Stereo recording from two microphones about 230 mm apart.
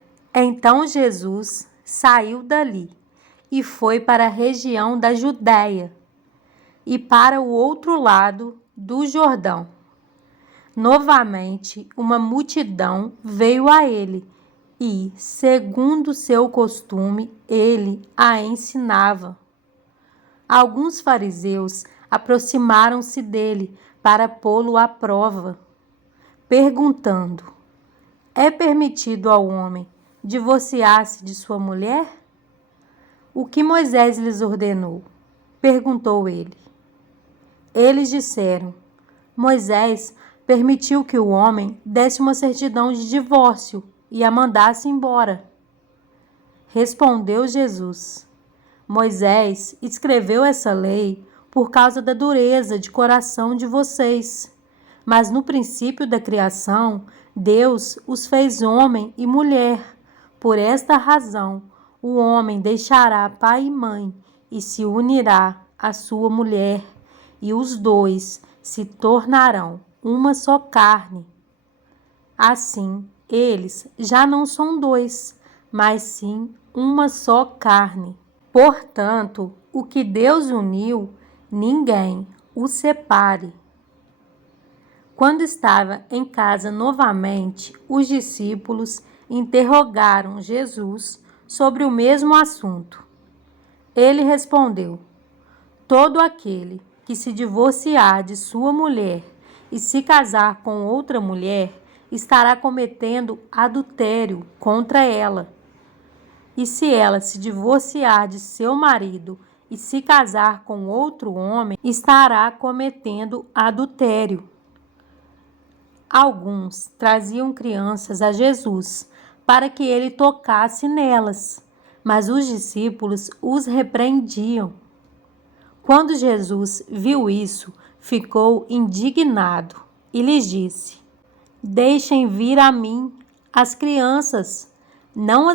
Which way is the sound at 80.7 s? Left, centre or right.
Right.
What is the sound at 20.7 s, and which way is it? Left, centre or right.
A woman's voice, centre.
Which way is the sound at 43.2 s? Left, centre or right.
Right.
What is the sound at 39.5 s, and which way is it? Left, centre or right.
Speech, centre.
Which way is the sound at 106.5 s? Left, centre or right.
Right.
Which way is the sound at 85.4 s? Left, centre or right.
Right.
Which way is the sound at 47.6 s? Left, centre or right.
Right.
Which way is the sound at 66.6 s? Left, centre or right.
Right.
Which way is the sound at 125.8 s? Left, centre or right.
Right.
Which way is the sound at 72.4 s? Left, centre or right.
Right.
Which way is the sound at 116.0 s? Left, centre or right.
Right.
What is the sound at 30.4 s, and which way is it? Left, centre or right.
A woman's voice, right.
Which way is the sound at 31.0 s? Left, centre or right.
Centre.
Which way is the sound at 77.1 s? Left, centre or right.
Centre.